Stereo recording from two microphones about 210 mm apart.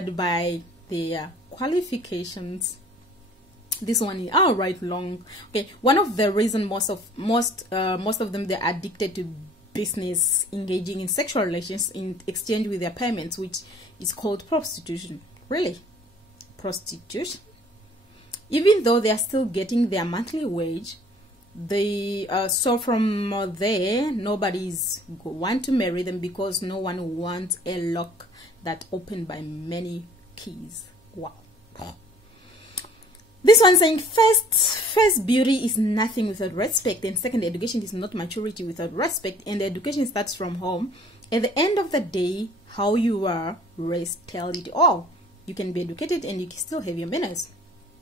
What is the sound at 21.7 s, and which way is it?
Speech, 20° left (ahead or behind).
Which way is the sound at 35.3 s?
20° left (ahead or behind).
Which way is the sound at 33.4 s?
20° left (ahead or behind).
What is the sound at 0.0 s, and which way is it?
A woman's voice, 20° left (ahead or behind).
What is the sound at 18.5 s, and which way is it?
Speech, 20° left (ahead or behind).